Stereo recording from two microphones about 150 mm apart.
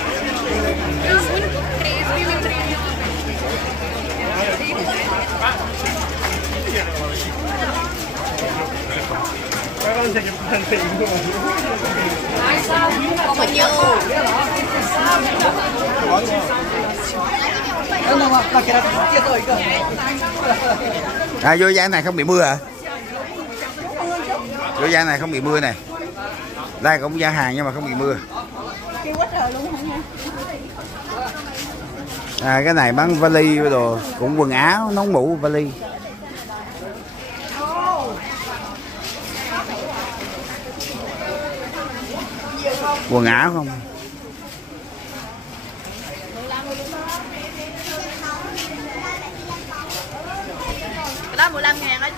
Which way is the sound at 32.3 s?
10° left (ahead or behind).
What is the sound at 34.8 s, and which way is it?
Speech, 10° left (ahead or behind).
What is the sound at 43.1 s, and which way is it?
Speech, 5° right (ahead or behind).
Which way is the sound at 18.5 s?
40° left (ahead or behind).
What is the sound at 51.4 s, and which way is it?
A woman's voice, 30° right (ahead or behind).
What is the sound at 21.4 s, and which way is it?
A man's voice, 25° right (ahead or behind).